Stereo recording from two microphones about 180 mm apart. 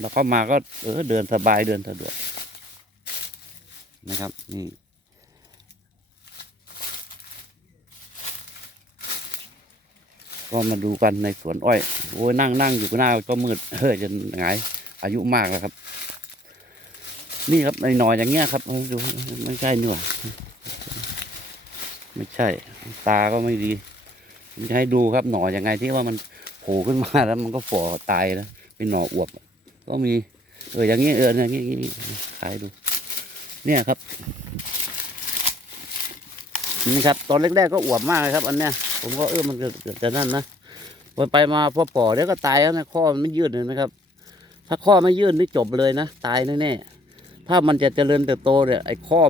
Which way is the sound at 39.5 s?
25° right (ahead or behind).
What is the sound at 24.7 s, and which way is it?
Speech, 50° right (ahead or behind).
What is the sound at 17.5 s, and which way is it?
Speech, 55° right (ahead or behind).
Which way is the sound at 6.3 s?
55° left (ahead or behind).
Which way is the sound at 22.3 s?
50° right (ahead or behind).